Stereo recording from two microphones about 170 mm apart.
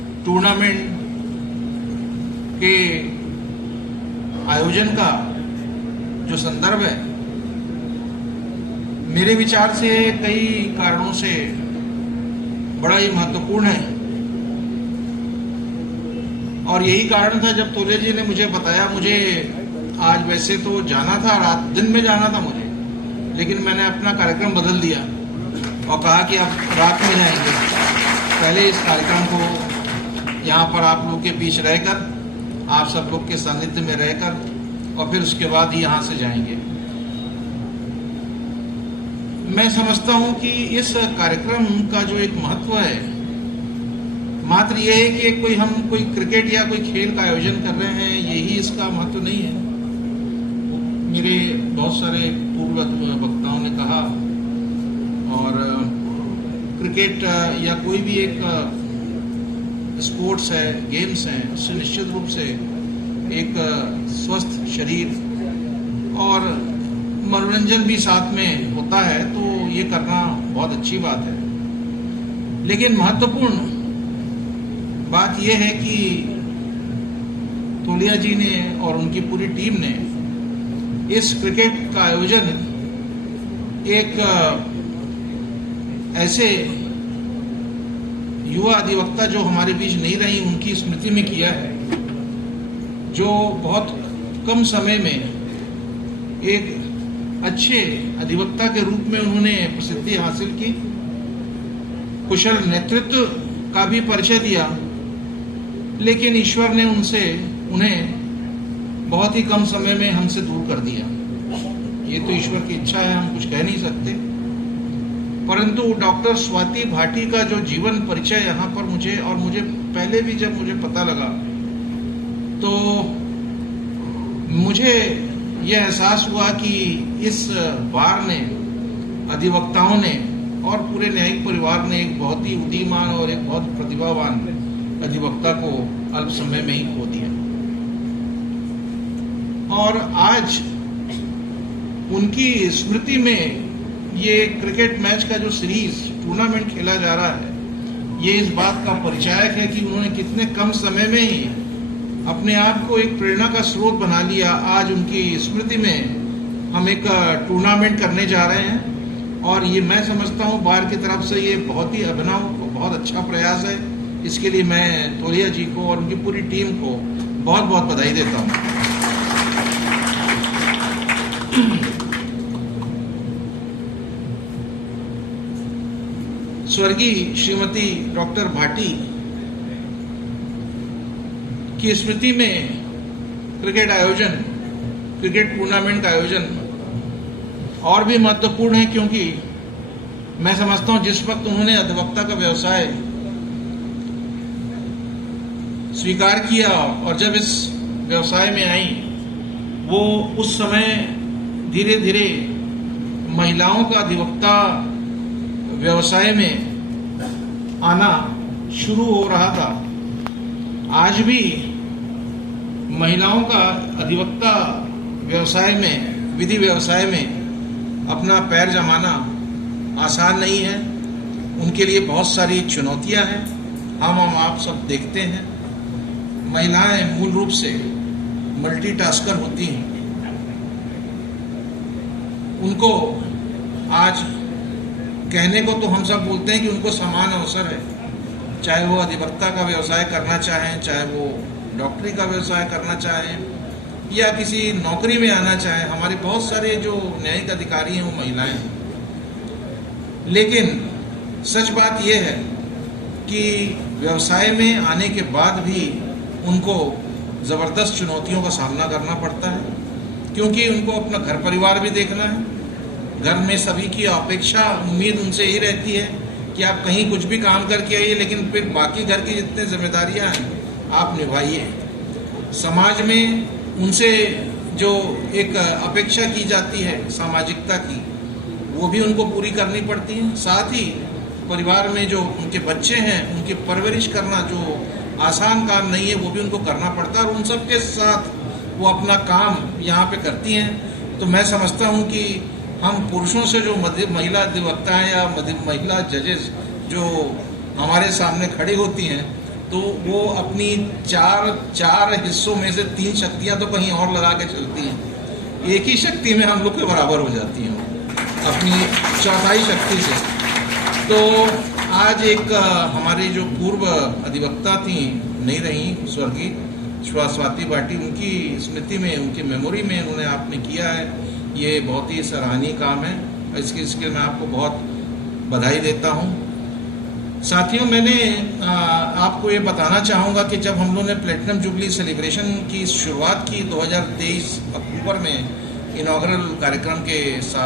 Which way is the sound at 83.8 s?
60° right (ahead or behind).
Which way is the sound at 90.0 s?
60° right (ahead or behind).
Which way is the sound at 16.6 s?
60° right (ahead or behind).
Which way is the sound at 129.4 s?
60° right (ahead or behind).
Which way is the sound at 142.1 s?
60° right (ahead or behind).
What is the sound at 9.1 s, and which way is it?
A man's voice, 60° right (ahead or behind).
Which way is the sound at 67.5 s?
60° right (ahead or behind).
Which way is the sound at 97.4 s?
60° right (ahead or behind).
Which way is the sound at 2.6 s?
55° right (ahead or behind).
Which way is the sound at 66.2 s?
60° right (ahead or behind).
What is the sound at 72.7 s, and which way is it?
A man's voice, 60° right (ahead or behind).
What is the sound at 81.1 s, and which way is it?
A man's voice, 60° right (ahead or behind).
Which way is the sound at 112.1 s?
60° right (ahead or behind).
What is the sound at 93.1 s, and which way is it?
A man's voice, 65° right (ahead or behind).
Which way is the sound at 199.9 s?
45° right (ahead or behind).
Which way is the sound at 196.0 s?
70° right (ahead or behind).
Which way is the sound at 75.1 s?
60° right (ahead or behind).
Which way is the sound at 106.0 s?
60° right (ahead or behind).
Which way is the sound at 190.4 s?
55° right (ahead or behind).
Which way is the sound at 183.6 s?
65° right (ahead or behind).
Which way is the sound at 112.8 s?
60° right (ahead or behind).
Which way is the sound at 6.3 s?
60° right (ahead or behind).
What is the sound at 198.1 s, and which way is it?
A man's voice, 60° right (ahead or behind).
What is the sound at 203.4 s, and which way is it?
A man's voice, 65° right (ahead or behind).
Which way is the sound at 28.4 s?
60° right (ahead or behind).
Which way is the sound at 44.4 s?
60° right (ahead or behind).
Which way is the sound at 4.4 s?
55° right (ahead or behind).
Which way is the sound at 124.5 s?
60° right (ahead or behind).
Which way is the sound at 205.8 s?
65° right (ahead or behind).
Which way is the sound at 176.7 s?
65° right (ahead or behind).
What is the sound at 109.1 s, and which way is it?
A man's voice, 60° right (ahead or behind).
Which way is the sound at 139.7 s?
60° right (ahead or behind).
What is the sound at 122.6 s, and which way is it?
A man's voice, 60° right (ahead or behind).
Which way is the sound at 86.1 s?
60° right (ahead or behind).